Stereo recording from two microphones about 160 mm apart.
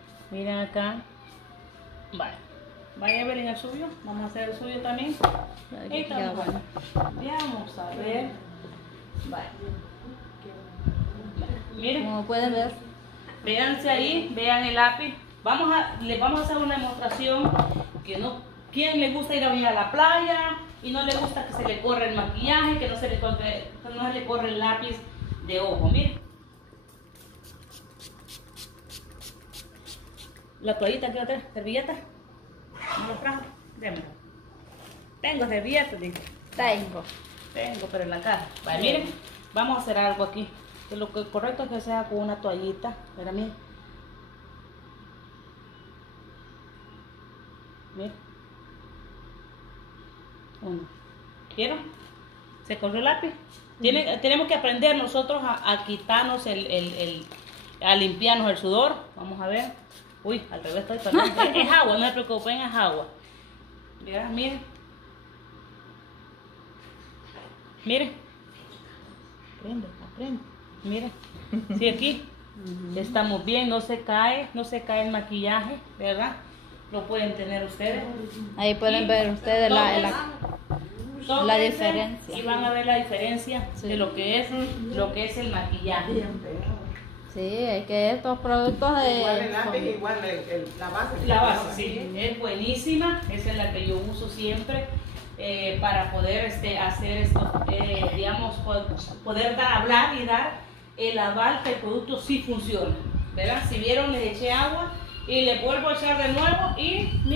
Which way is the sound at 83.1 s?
60° left (ahead or behind).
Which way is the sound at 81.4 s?
Centre (ahead or behind).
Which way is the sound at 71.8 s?
45° left (ahead or behind).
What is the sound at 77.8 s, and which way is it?
Speech, 70° left (ahead or behind).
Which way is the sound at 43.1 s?
25° left (ahead or behind).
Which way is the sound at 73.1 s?
30° left (ahead or behind).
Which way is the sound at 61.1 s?
Centre (ahead or behind).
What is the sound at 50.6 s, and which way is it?
A woman's voice, 35° left (ahead or behind).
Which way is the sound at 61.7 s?
45° left (ahead or behind).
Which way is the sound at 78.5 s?
Centre (ahead or behind).